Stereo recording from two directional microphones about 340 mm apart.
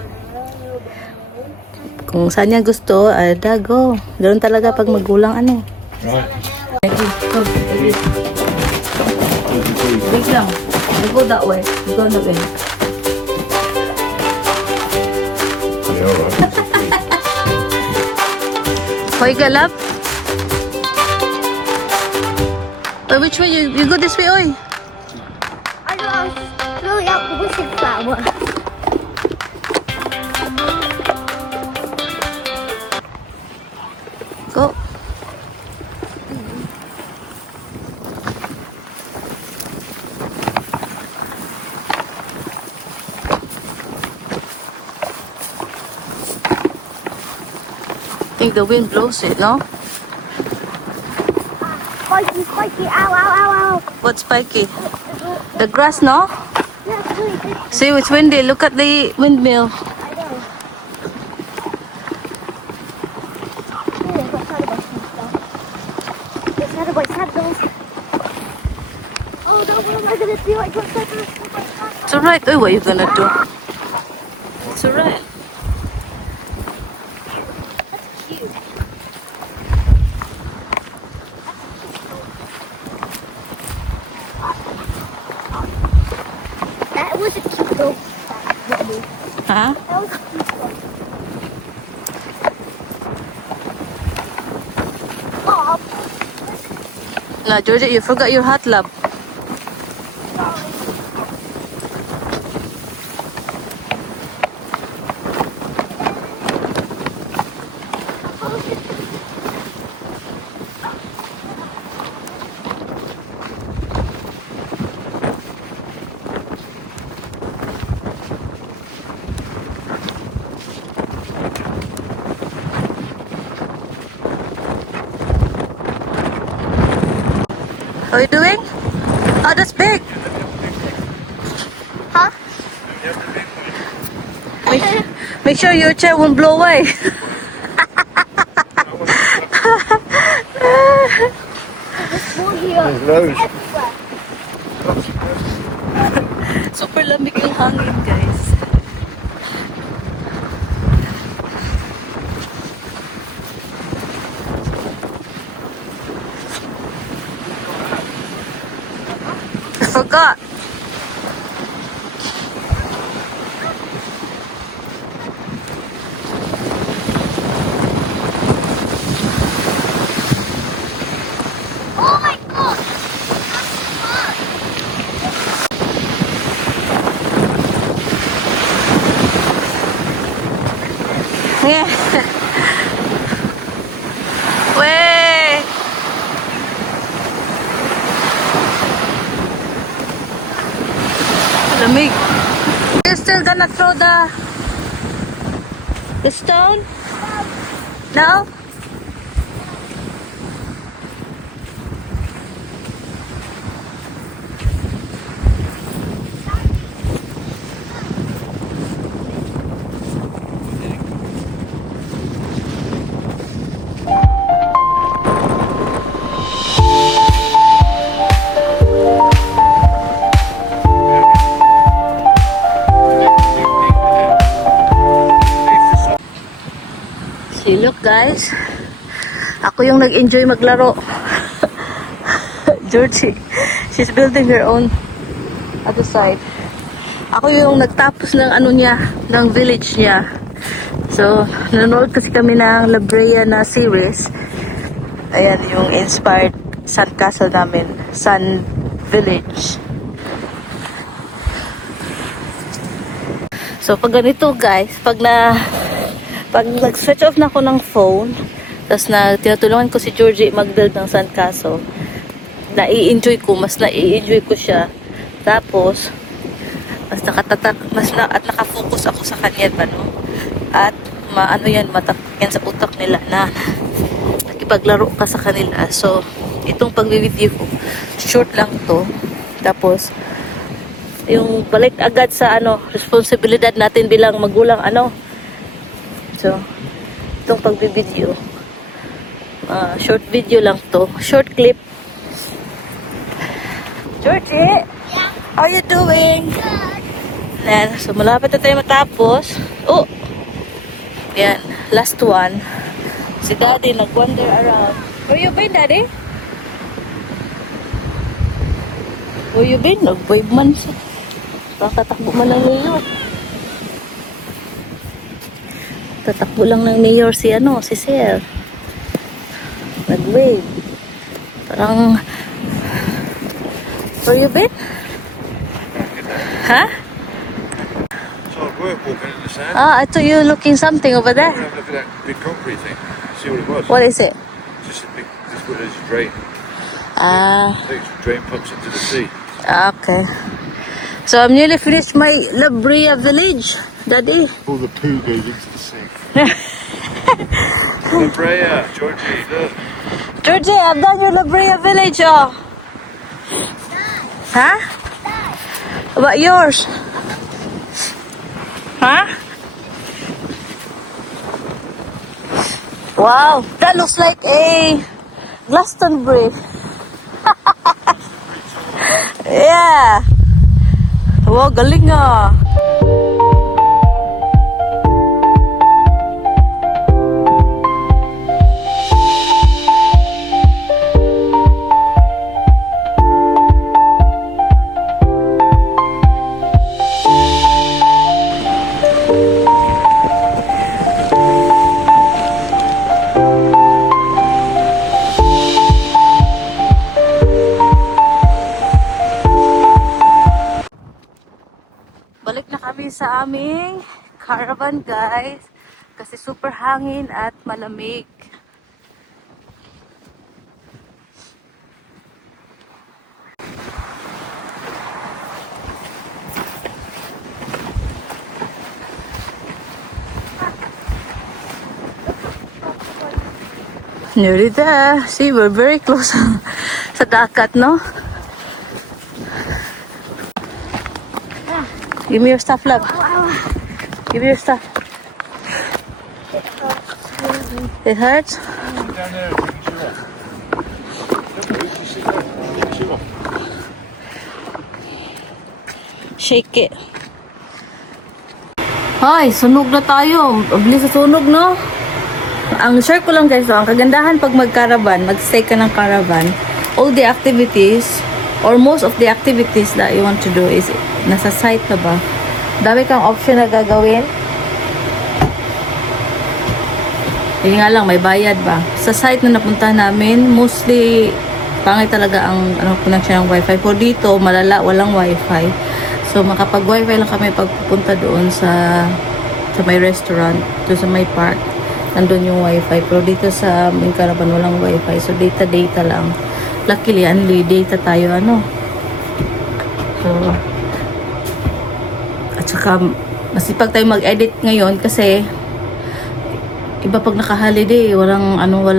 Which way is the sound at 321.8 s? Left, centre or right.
Centre.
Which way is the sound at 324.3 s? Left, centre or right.
Centre.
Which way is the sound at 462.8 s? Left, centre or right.
Centre.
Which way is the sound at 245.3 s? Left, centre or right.
Centre.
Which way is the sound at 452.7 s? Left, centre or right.
Centre.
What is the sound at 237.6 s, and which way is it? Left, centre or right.
Speech, centre.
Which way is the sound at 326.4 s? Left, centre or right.
Centre.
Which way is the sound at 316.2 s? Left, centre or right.
Centre.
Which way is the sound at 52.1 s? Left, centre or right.
Centre.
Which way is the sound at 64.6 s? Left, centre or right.
Centre.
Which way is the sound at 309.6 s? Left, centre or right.
Left.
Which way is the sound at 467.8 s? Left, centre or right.
Centre.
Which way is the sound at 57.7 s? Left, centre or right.
Centre.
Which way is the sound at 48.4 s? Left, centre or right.
Centre.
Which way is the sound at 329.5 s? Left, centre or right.
Centre.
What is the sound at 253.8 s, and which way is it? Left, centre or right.
Speech, centre.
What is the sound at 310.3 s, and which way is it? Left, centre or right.
Speech, centre.